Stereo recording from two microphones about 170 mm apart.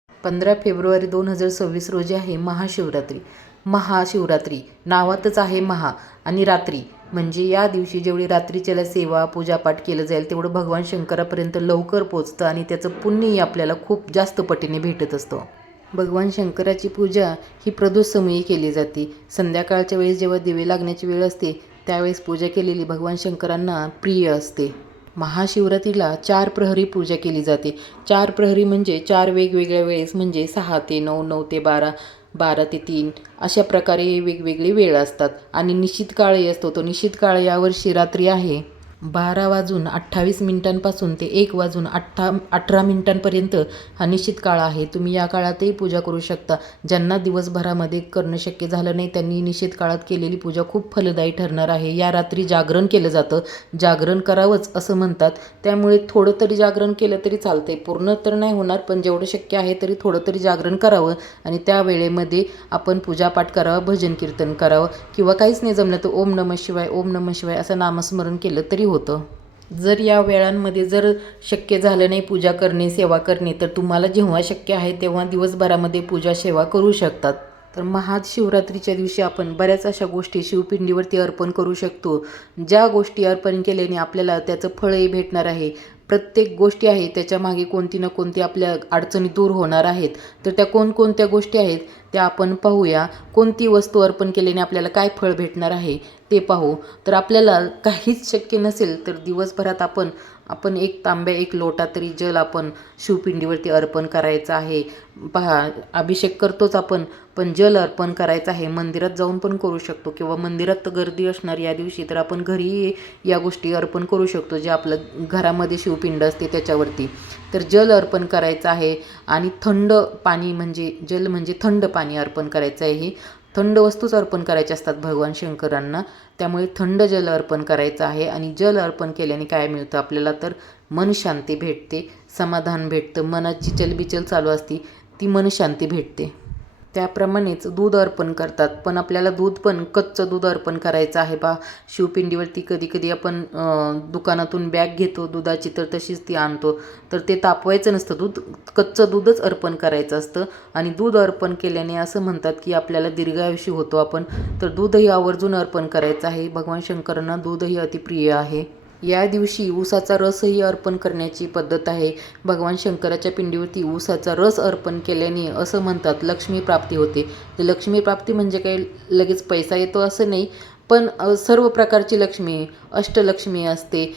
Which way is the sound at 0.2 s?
20° right (ahead or behind).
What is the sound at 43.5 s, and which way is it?
A woman's voice, 25° right (ahead or behind).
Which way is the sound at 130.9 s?
20° right (ahead or behind).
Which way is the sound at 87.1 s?
20° right (ahead or behind).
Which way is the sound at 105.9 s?
35° right (ahead or behind).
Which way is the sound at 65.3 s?
20° right (ahead or behind).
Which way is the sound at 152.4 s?
15° right (ahead or behind).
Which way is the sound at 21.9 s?
25° right (ahead or behind).